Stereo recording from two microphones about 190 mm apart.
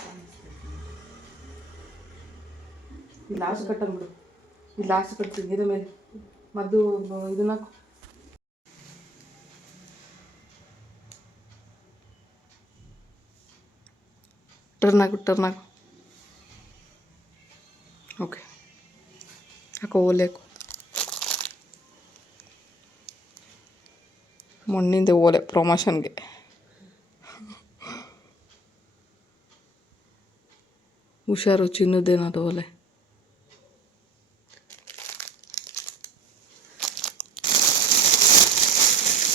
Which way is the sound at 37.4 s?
25° left (ahead or behind).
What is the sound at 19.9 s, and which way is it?
Crumpling, 15° left (ahead or behind).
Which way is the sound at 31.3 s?
30° left (ahead or behind).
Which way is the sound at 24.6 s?
10° left (ahead or behind).